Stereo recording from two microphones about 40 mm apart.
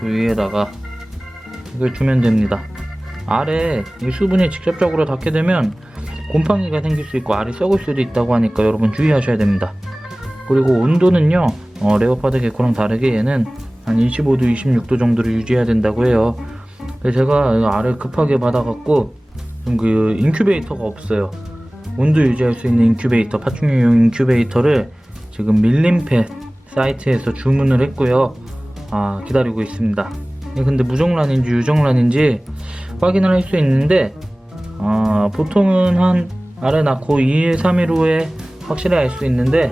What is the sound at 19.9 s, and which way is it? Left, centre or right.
Speech, right.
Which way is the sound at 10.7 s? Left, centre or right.
Centre.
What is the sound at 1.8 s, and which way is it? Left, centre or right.
Speech, right.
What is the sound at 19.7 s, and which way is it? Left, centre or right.
Speech, centre.